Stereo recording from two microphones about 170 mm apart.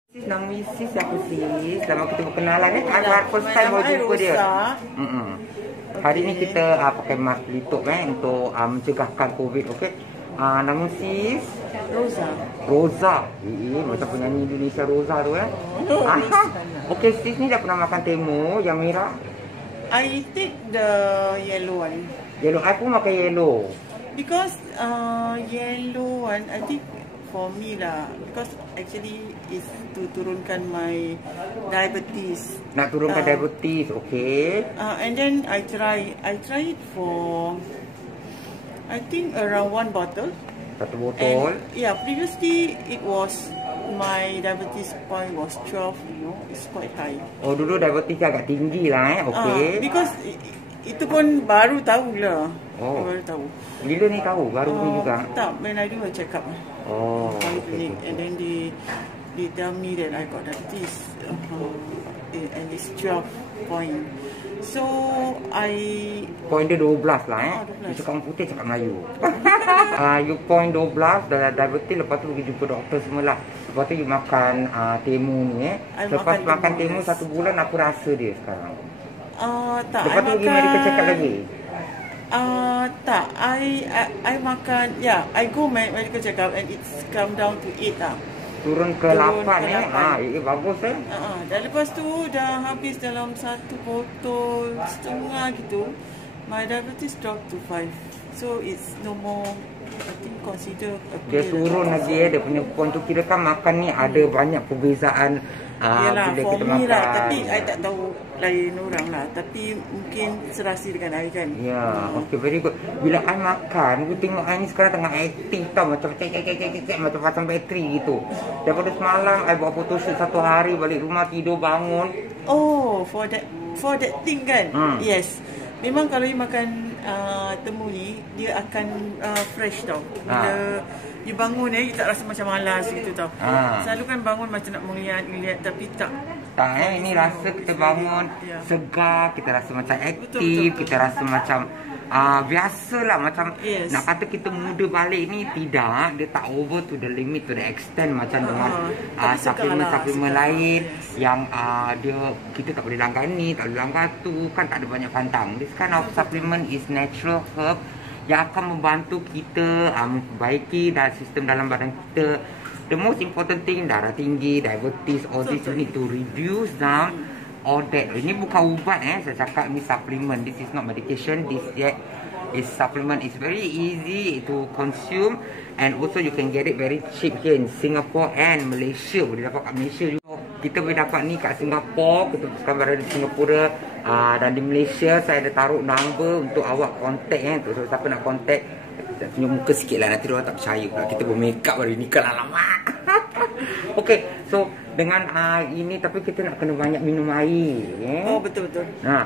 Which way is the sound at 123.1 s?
20° left (ahead or behind).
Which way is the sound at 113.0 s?
15° right (ahead or behind).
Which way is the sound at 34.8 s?
20° left (ahead or behind).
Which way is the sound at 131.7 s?
10° left (ahead or behind).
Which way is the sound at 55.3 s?
25° left (ahead or behind).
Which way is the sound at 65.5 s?
20° left (ahead or behind).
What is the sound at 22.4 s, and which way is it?
Speech, 20° right (ahead or behind).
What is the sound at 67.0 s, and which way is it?
Speech, 20° right (ahead or behind).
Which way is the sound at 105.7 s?
40° right (ahead or behind).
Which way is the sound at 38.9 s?
25° left (ahead or behind).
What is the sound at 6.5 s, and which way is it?
A woman's voice, 10° right (ahead or behind).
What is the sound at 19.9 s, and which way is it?
A woman's voice, 20° left (ahead or behind).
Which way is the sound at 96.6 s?
25° left (ahead or behind).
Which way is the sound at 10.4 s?
20° right (ahead or behind).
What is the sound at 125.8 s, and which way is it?
Speech, 25° left (ahead or behind).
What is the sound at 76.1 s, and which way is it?
Speech, 15° right (ahead or behind).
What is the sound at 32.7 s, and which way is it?
Speech, 15° right (ahead or behind).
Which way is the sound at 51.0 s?
20° left (ahead or behind).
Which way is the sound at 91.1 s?
25° left (ahead or behind).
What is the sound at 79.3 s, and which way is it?
A woman's voice, 20° left (ahead or behind).